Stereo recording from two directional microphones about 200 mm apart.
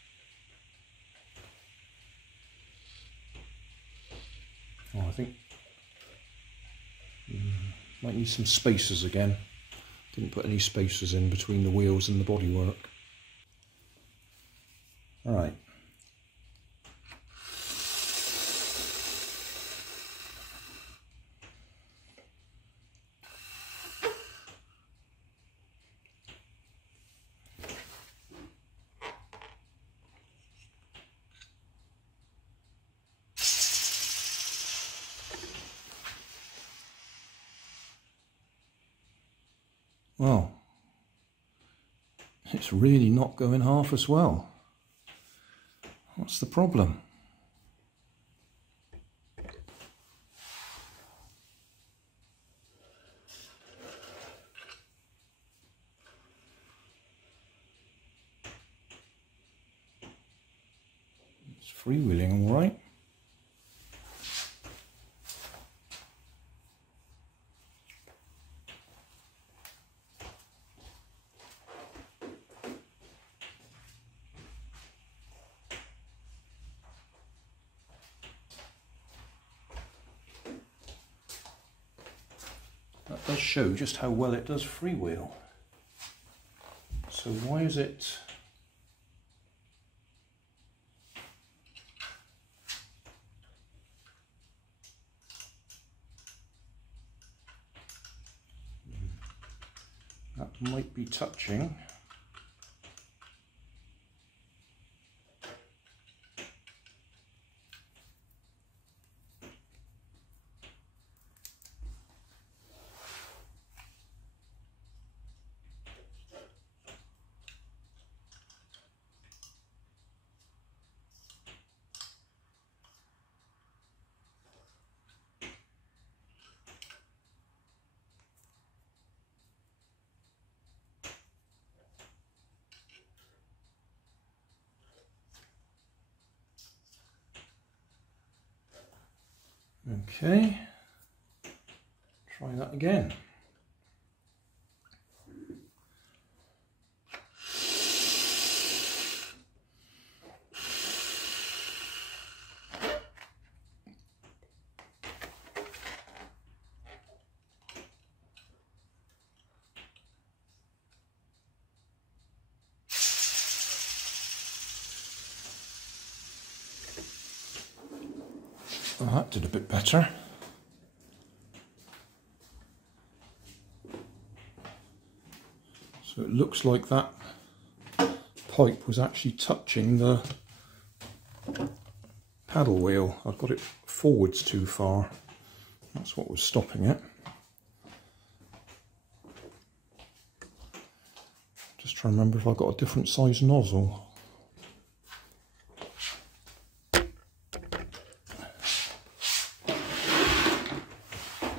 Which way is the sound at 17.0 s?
10° right (ahead or behind).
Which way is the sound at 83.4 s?
5° right (ahead or behind).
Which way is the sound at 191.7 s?
20° right (ahead or behind).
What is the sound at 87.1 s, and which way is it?
Speech, 10° right (ahead or behind).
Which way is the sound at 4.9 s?
5° right (ahead or behind).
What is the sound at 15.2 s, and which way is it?
Speech, 10° right (ahead or behind).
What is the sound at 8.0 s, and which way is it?
Speech, 15° right (ahead or behind).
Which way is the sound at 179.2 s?
25° right (ahead or behind).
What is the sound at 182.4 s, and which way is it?
Speech, 15° right (ahead or behind).